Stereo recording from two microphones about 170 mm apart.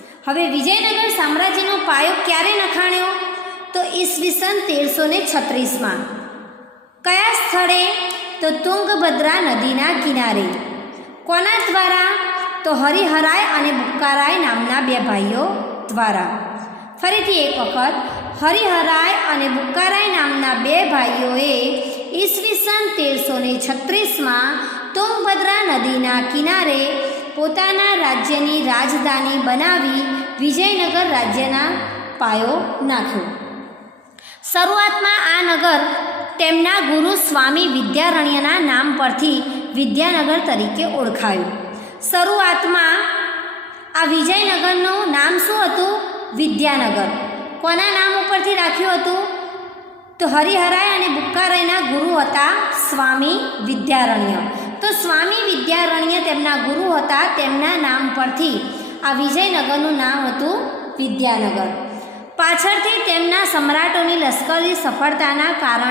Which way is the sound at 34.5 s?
10° right (ahead or behind).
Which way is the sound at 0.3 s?
15° right (ahead or behind).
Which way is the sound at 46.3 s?
15° right (ahead or behind).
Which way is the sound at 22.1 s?
20° right (ahead or behind).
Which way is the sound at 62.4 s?
15° right (ahead or behind).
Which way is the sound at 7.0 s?
15° right (ahead or behind).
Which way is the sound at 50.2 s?
15° right (ahead or behind).